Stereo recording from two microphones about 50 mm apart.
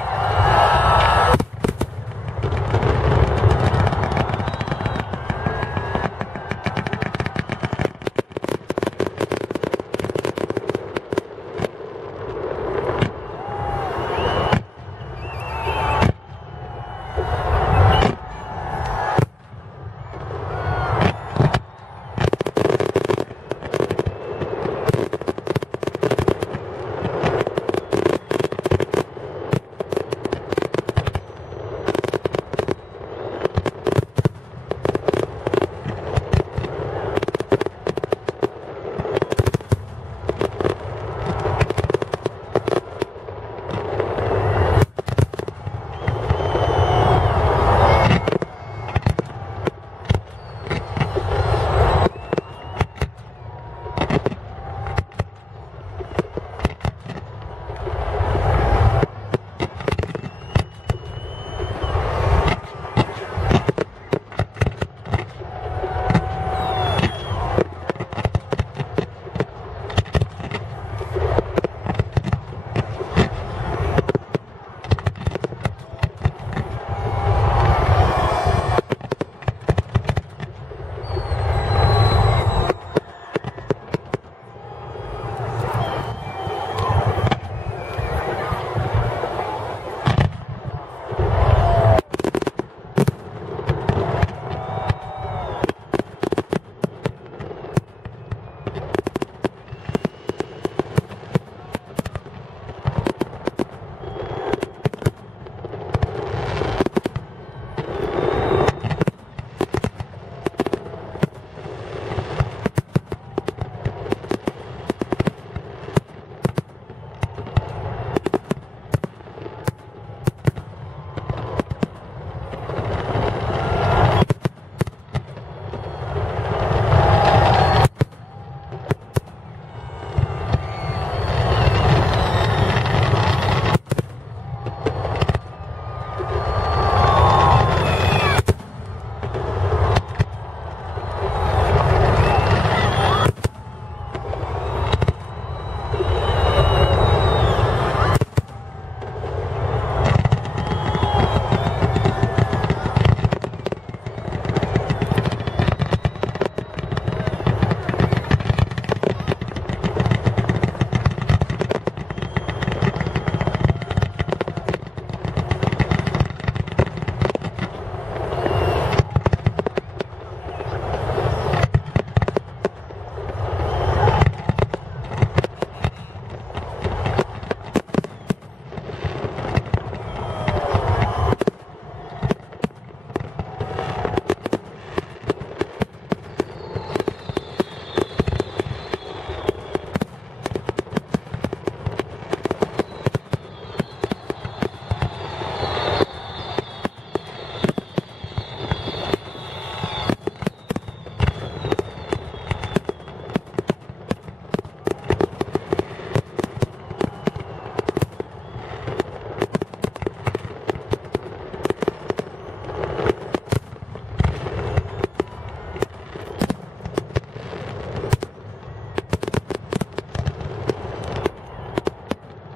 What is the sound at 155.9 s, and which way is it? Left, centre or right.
Fireworks, centre.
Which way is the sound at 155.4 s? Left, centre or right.
Centre.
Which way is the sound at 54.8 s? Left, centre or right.
Right.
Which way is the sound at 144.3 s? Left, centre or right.
Centre.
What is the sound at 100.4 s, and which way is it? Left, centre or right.
Fireworks, centre.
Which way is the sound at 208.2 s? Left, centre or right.
Centre.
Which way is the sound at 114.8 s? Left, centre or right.
Centre.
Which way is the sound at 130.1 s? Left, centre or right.
Centre.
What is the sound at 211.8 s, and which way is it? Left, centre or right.
Fireworks, centre.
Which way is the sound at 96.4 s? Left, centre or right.
Centre.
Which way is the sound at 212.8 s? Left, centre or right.
Centre.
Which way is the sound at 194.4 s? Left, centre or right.
Centre.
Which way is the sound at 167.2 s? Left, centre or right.
Right.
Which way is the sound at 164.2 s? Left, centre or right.
Centre.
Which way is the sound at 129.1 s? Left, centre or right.
Centre.